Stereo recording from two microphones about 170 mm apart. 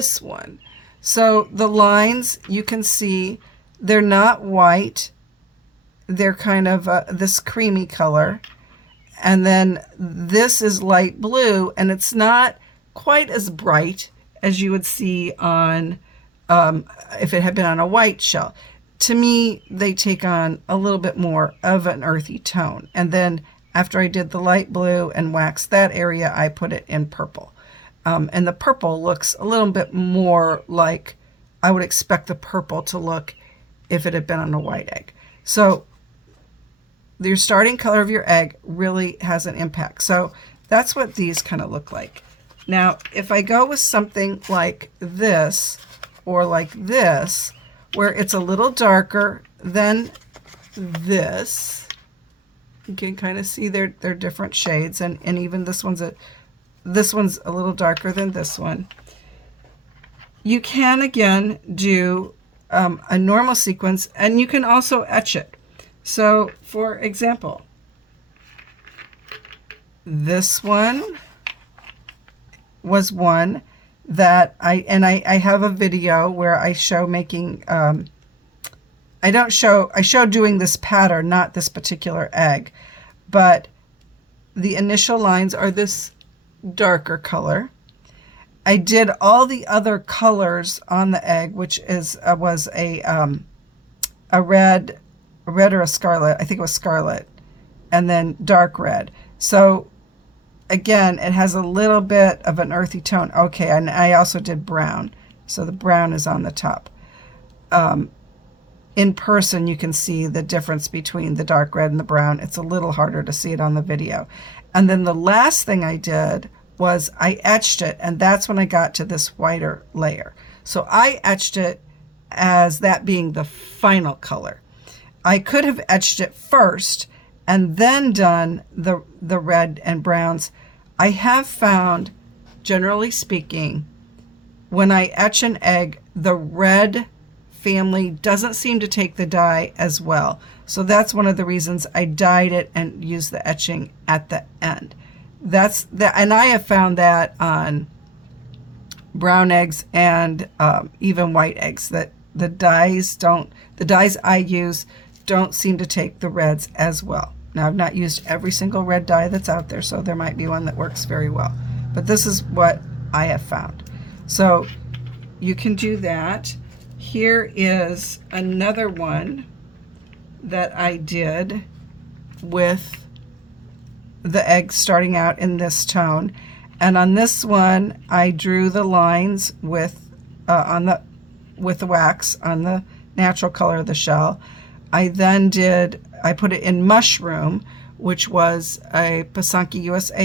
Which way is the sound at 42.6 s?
40° right (ahead or behind).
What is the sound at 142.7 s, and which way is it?
Speech, 30° right (ahead or behind).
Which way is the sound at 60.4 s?
40° right (ahead or behind).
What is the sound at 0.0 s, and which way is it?
Speech, 20° right (ahead or behind).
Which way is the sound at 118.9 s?
25° right (ahead or behind).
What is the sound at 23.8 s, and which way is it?
Speech, 25° right (ahead or behind).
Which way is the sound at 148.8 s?
30° right (ahead or behind).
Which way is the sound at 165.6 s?
45° right (ahead or behind).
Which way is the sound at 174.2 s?
30° right (ahead or behind).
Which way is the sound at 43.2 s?
30° right (ahead or behind).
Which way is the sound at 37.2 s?
25° right (ahead or behind).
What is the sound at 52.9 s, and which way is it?
Speech, 25° right (ahead or behind).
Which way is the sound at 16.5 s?
25° right (ahead or behind).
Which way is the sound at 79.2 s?
25° right (ahead or behind).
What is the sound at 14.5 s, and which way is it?
Speech, 45° right (ahead or behind).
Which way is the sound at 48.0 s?
25° right (ahead or behind).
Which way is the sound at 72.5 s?
20° right (ahead or behind).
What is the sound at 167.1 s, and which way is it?
Speech, 45° right (ahead or behind).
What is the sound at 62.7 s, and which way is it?
Speech, 20° right (ahead or behind).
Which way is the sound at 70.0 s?
35° right (ahead or behind).